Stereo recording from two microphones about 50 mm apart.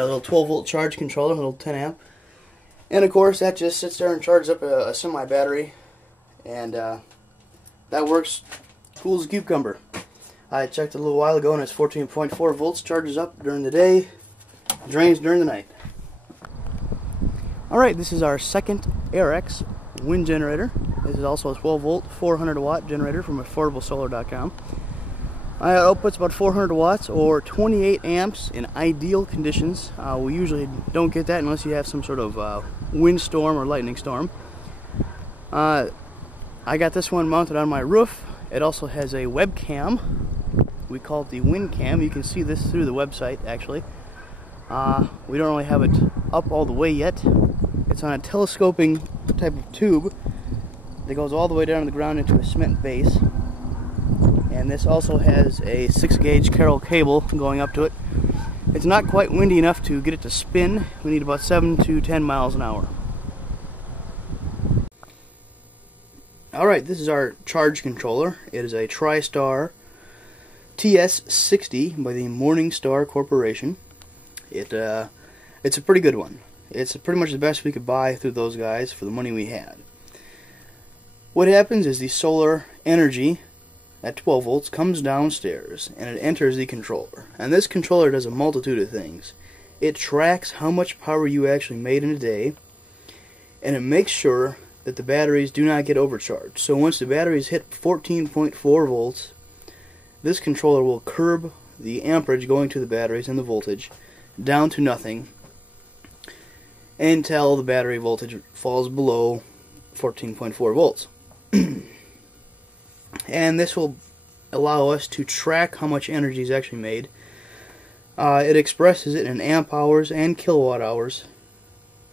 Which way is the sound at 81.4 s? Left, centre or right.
Centre.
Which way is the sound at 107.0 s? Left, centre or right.
Centre.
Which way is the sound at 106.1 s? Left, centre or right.
Centre.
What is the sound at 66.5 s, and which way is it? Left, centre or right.
Speech, centre.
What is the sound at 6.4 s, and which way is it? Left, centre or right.
Speech, centre.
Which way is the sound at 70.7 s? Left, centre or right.
Right.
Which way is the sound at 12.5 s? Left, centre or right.
Centre.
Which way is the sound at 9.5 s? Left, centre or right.
Centre.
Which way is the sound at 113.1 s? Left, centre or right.
Right.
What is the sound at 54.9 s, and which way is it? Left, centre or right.
Speech, centre.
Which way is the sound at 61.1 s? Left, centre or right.
Centre.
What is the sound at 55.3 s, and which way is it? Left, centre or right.
Speech, right.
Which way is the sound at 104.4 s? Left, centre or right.
Centre.